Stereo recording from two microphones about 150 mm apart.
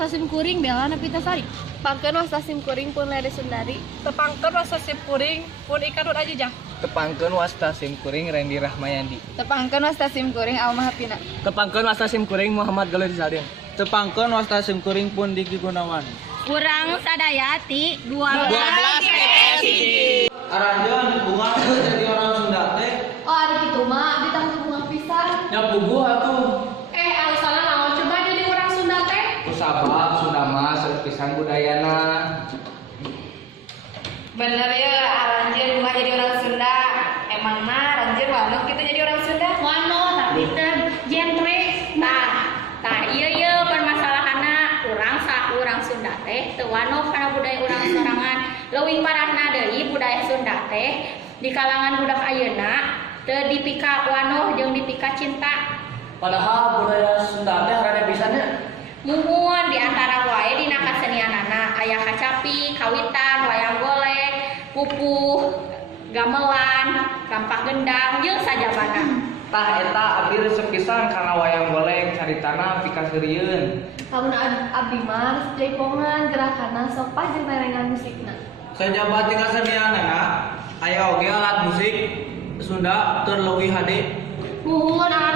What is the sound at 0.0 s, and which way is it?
A woman's voice, 5° left (ahead or behind).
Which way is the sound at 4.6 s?
15° left (ahead or behind).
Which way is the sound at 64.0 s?
Centre (ahead or behind).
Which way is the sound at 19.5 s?
25° left (ahead or behind).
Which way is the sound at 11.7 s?
Centre (ahead or behind).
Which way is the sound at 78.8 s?
25° left (ahead or behind).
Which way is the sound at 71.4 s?
15° left (ahead or behind).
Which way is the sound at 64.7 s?
Centre (ahead or behind).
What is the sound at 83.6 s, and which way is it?
A man's voice, 20° left (ahead or behind).